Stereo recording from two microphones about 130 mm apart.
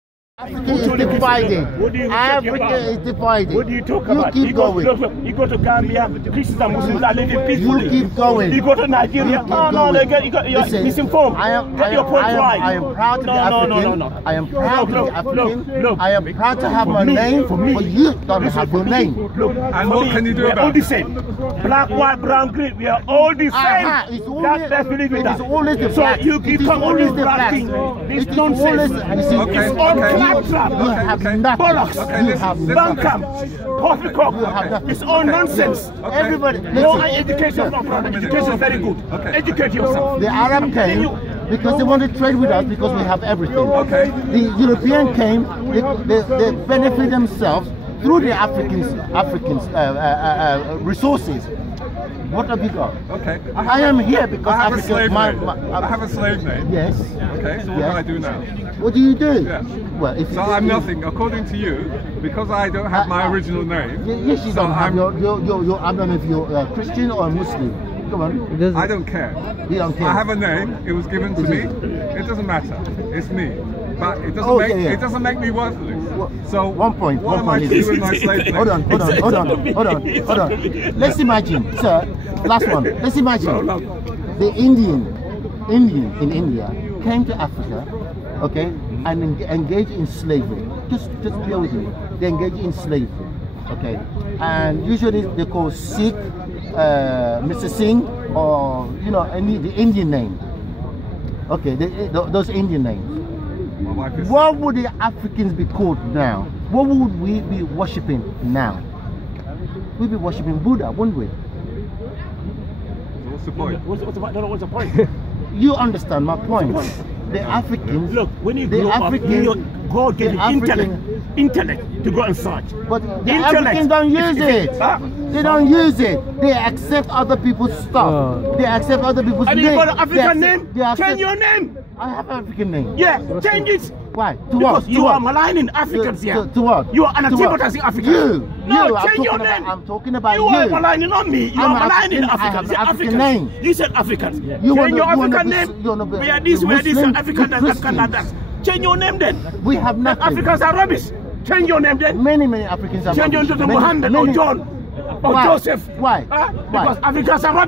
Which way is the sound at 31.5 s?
30° right (ahead or behind).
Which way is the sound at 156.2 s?
45° right (ahead or behind).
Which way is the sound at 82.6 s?
35° right (ahead or behind).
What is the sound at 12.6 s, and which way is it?
Speech, 15° left (ahead or behind).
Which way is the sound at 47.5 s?
5° right (ahead or behind).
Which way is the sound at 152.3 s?
15° left (ahead or behind).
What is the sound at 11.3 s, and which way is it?
Speech, 20° left (ahead or behind).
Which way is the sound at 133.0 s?
30° right (ahead or behind).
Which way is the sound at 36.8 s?
40° right (ahead or behind).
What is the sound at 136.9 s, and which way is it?
Speech, 30° right (ahead or behind).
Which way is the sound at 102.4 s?
15° left (ahead or behind).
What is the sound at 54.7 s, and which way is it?
Speech, 20° right (ahead or behind).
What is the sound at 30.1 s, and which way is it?
Speech, 40° right (ahead or behind).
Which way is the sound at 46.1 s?
20° left (ahead or behind).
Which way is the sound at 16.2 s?
20° left (ahead or behind).